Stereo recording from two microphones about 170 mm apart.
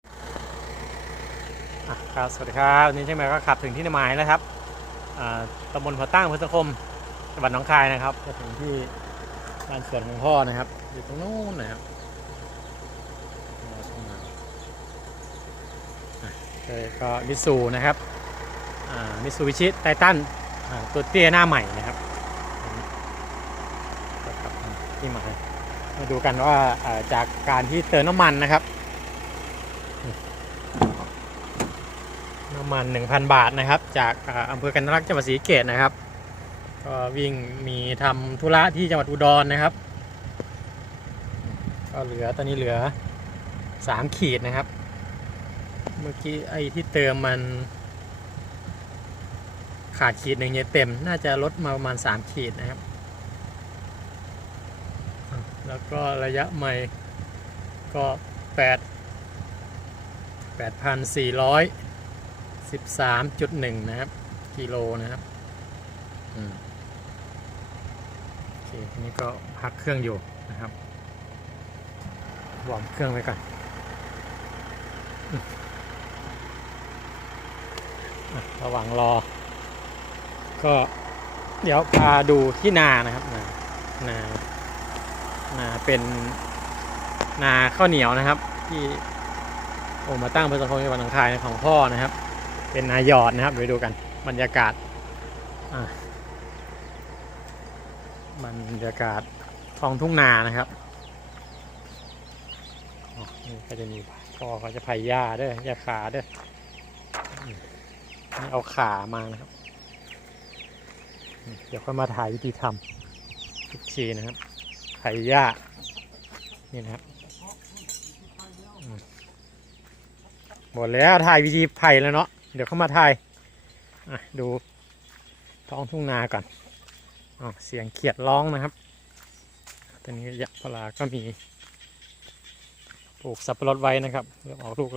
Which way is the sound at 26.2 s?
15° left (ahead or behind).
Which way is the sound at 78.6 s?
35° left (ahead or behind).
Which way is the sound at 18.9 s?
5° left (ahead or behind).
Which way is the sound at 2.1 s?
10° right (ahead or behind).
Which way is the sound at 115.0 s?
15° left (ahead or behind).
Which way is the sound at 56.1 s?
15° left (ahead or behind).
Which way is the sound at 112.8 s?
45° right (ahead or behind).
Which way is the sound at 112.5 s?
20° right (ahead or behind).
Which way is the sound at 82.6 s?
10° left (ahead or behind).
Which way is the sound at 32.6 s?
15° right (ahead or behind).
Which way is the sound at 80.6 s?
50° left (ahead or behind).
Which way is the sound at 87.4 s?
5° left (ahead or behind).